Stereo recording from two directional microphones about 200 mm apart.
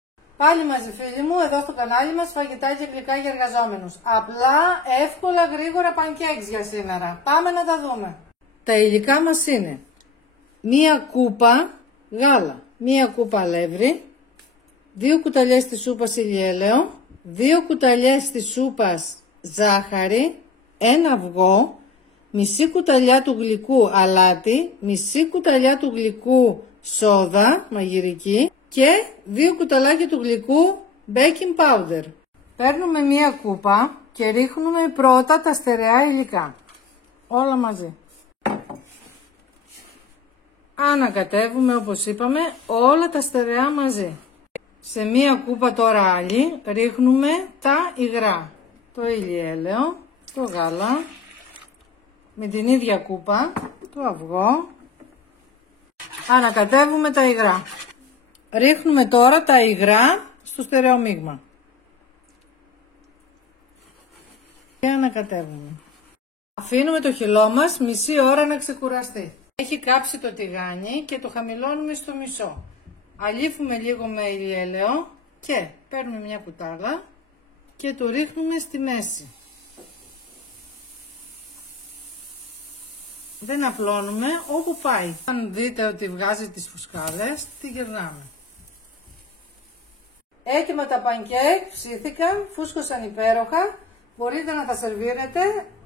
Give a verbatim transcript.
Πάλι μαζί φίλοι μου, εδώ στο κανάλι μας φαγητά και γλυκά για εργαζόμενους. Απλά, εύκολα, γρήγορα pancakes για σήμερα. Πάμε να τα δούμε. Τα υλικά μας είναι μία κούπα γάλα, μία κούπα αλεύρι, δύο κουταλιές της σούπας ηλιέλαιο, δύο κουταλιές της σούπας ζάχαρη, ένα αυγό, μισή κουταλιά του γλυκού αλάτι, μισή κουταλιά του γλυκού σόδα μαγειρική και δύο κουταλάκια του γλυκού baking powder. Παίρνουμε μία κούπα και ρίχνουμε πρώτα τα στερεά υλικά, όλα μαζί. Ανακατεύουμε, όπως είπαμε, όλα τα στερεά μαζί. Σε μία κούπα τώρα άλλη ρίχνουμε τα υγρά, το ηλιέλαιο, το γάλα, με την ίδια κούπα το αυγό. Ανακατεύουμε τα υγρά. Ρίχνουμε τώρα τα υγρά στο στερεό μείγμα και ανακατεύουμε. Αφήνουμε το χυλό μας μισή ώρα να ξεκουραστεί. Έχει κάψει το τηγάνι και το χαμηλώνουμε στο μισό. Αλήφουμε λίγο με ηλιέλαιο και παίρνουμε μια κουτάλα και το ρίχνουμε στη μέση. Δεν απλώνουμε, όπου πάει. Αν δείτε ότι βγάζει τις φουσκάλες, τη γυρνάμε. Έτοιμα τα pancake, ψήθηκαν, φούσκωσαν υπέροχα. Μπορείτε να τα σερβίρετε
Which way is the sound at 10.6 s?
40° left (ahead or behind).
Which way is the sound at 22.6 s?
30° left (ahead or behind).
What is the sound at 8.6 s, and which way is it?
A woman's voice, 40° left (ahead or behind).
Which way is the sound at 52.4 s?
35° left (ahead or behind).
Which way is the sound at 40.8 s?
30° left (ahead or behind).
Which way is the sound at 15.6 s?
Centre (ahead or behind).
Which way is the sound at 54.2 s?
10° left (ahead or behind).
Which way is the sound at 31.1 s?
35° left (ahead or behind).